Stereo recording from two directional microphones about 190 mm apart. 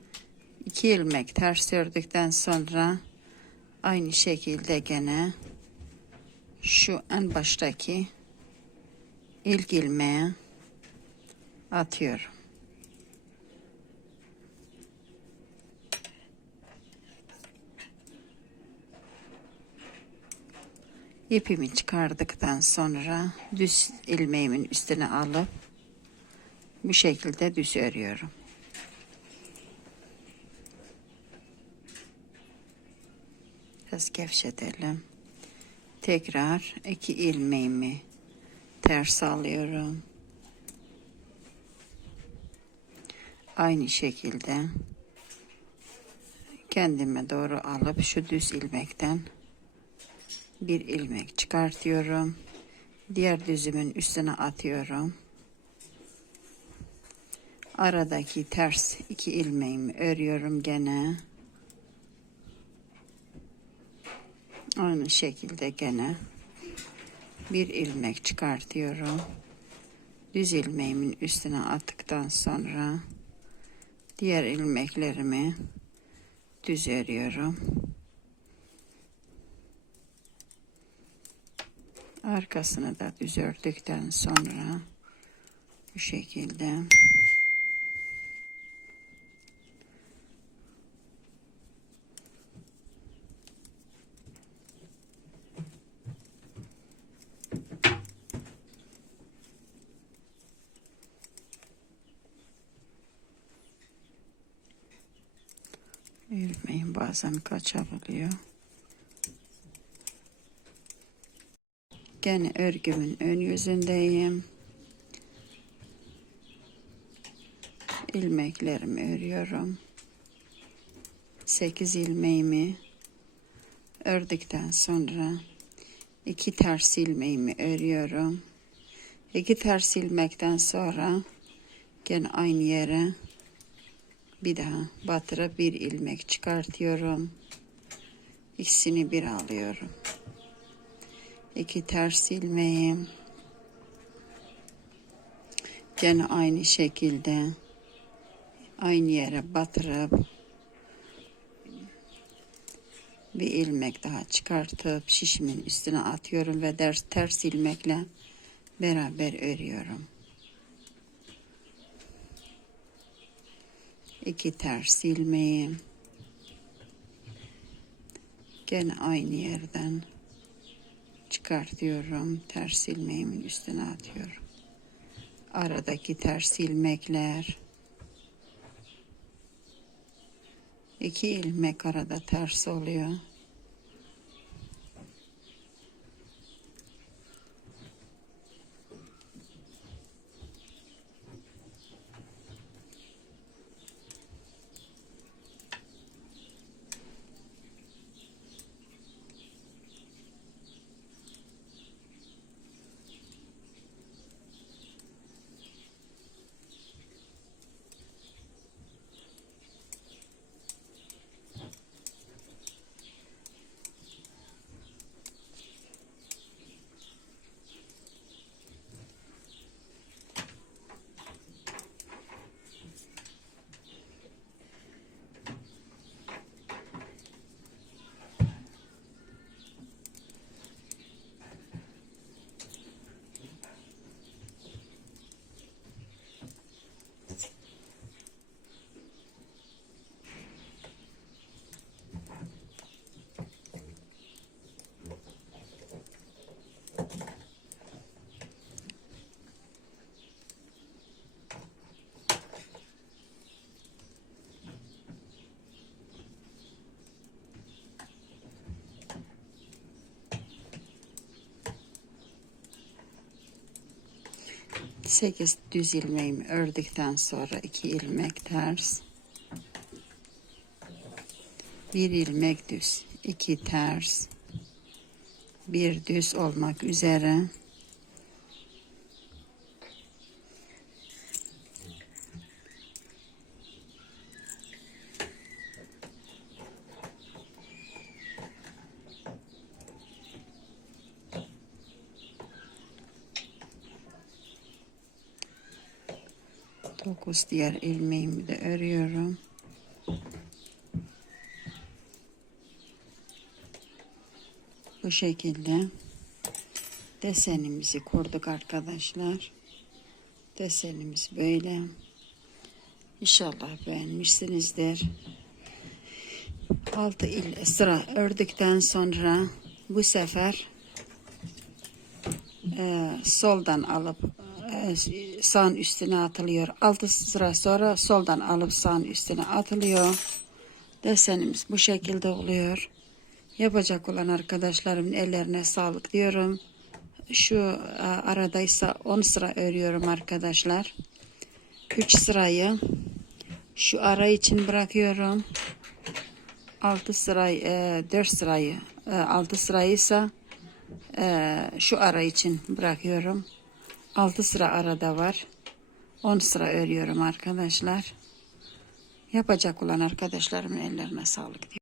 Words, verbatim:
iki ilmek ters ördükten sonra aynı şekilde gene şu en baştaki ilk ilmeğe atıyorum. İpimi çıkardıktan sonra düz ilmeğimin üstüne alıp bu şekilde düz örüyorum. Biraz gevşetelim. Tekrar iki ilmeğimi ters alıyorum. Aynı şekilde kendime doğru alıp şu düz ilmekten bir ilmek çıkartıyorum. Diğer düzümün üstüne atıyorum. Aradaki ters iki ilmeğimi örüyorum gene. Aynı şekilde gene bir ilmek çıkartıyorum. Düz ilmeğimin üstüne attıktan sonra diğer ilmeklerimi düz örüyorum. Arkasını da düz ördükten sonra bu şekilde ilmeğim bazen kaçabiliyor. Gene örgümün ön yüzündeyim. İlmeklerimi örüyorum. sekiz ilmeğimi ördükten sonra iki ters ilmeğimi örüyorum. iki ters ilmekten sonra gene aynı yere bir daha batırıp bir ilmek çıkartıyorum. İkisini bir alıyorum. İki ters ilmeğim. Gene aynı şekilde aynı yere batırıp bir ilmek daha çıkartıp şişimin üstüne atıyorum ve ters, ters ilmekle beraber örüyorum. İki ters ilmeğim. Gene aynı yerden çıkartıyorum. Ters ilmeğimin üstüne atıyorum. Aradaki ters ilmekler. İki ilmek arada ters oluyor. sekiz düz ilmeğimi ördükten sonra iki ilmek ters, bir ilmek düz, iki ters, bir düz olmak üzere dokuz diğer ilmeğimi de örüyorum. Bu şekilde desenimizi kurduk arkadaşlar. Desenimiz böyle. İnşallah beğenmişsinizdir. altı il sıra ördükten sonra bu sefer e, soldan alıp e, sağın üstüne atılıyor. altı sıra sonra soldan alıp sağın üstüne atılıyor. Desenimiz bu şekilde oluyor. Yapacak olan arkadaşlarımın ellerine sağlık diyorum. Şu aradaysa on sıra örüyorum arkadaşlar. üç sırayı şu ara için bırakıyorum. altı sırayı, dört sırayı, altı sırayı ise şu ara için bırakıyorum. altı sıra arada var. on sıra örüyorum arkadaşlar. Yapacak olan arkadaşlarımın ellerine sağlık diyorum.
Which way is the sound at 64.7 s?
55° right (ahead or behind).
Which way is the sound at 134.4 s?
50° right (ahead or behind).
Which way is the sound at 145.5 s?
50° right (ahead or behind).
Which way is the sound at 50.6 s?
55° right (ahead or behind).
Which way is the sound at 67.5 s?
55° right (ahead or behind).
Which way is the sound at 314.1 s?
45° right (ahead or behind).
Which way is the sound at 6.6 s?
55° right (ahead or behind).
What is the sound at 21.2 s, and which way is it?
Speech, 60° right (ahead or behind).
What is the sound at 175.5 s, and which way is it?
Speech, 50° right (ahead or behind).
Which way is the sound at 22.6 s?
55° right (ahead or behind).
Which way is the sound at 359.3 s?
55° right (ahead or behind).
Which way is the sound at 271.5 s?
50° right (ahead or behind).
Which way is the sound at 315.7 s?
45° right (ahead or behind).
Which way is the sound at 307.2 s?
45° right (ahead or behind).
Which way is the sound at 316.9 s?
45° right (ahead or behind).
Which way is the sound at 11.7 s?
60° right (ahead or behind).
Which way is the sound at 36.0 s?
55° right (ahead or behind).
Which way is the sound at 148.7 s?
45° right (ahead or behind).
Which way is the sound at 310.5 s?
40° right (ahead or behind).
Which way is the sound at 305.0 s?
50° right (ahead or behind).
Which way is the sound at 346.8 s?
50° right (ahead or behind).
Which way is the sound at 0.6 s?
55° right (ahead or behind).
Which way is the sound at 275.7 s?
50° right (ahead or behind).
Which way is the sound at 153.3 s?
50° right (ahead or behind).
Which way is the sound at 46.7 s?
55° right (ahead or behind).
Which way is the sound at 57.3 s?
55° right (ahead or behind).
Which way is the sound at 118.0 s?
50° right (ahead or behind).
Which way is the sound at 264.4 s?
50° right (ahead or behind).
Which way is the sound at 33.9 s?
60° right (ahead or behind).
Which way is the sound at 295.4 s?
55° right (ahead or behind).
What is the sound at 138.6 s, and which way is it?
Speech, 50° right (ahead or behind).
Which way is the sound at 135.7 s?
50° right (ahead or behind).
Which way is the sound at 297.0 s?
55° right (ahead or behind).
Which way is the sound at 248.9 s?
55° right (ahead or behind).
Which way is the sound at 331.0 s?
30° right (ahead or behind).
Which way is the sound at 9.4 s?
55° right (ahead or behind).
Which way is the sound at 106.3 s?
55° right (ahead or behind).